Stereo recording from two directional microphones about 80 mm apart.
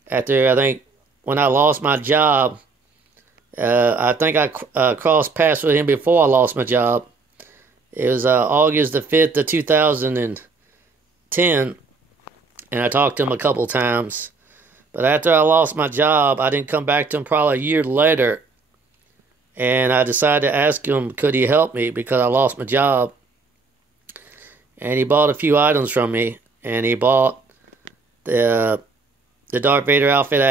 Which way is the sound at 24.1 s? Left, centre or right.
Right.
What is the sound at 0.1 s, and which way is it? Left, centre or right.
Speech, right.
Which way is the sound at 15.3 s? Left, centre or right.
Right.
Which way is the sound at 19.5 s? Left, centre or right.
Right.